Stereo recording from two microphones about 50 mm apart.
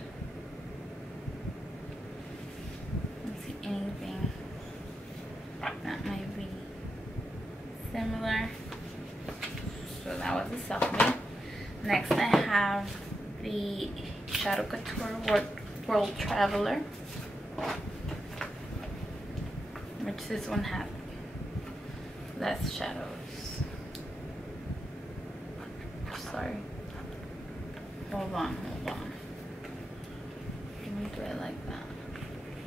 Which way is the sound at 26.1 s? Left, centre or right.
Centre.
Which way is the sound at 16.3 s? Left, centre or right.
Centre.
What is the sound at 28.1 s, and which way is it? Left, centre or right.
Speech, centre.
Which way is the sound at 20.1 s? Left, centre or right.
Centre.